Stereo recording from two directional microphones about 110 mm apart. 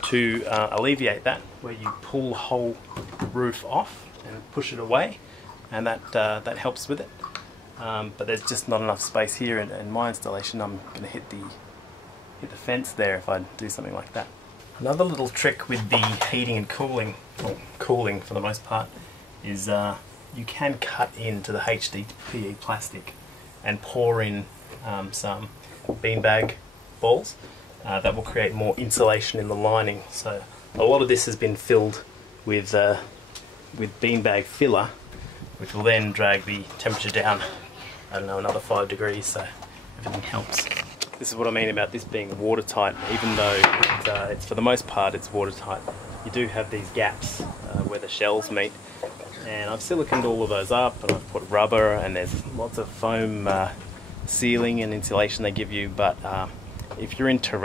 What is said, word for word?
To uh, alleviate that, where you pull the whole roof off and push it away, and that uh, that helps with it. Um, but there's just not enough space here in, in my installation. I'm going to hit the hit the fence there if I do something like that. Another little trick with the heating and cooling, or cooling for the most part, is uh, you can cut into the H D P E plastic and pour in um, some beanbag balls. Uh, that will create more insulation in the lining. So a lot of this has been filled with uh, with beanbag filler, which will then drag the temperature down, I don't know, another five degrees, so everything helps. This is what I mean about this being watertight. Even though it, uh, it's for the most part it's watertight, you do have these gaps uh, where the shells meet, and I've siliconed all of those up, and I've put rubber, and there's lots of foam uh, sealing and insulation they give you, but uh, if you're in terrain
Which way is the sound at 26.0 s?
15° left (ahead or behind).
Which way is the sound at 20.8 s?
10° left (ahead or behind).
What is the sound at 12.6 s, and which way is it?
Speech, 25° left (ahead or behind).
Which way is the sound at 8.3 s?
20° left (ahead or behind).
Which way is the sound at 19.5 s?
15° right (ahead or behind).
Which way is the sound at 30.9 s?
25° left (ahead or behind).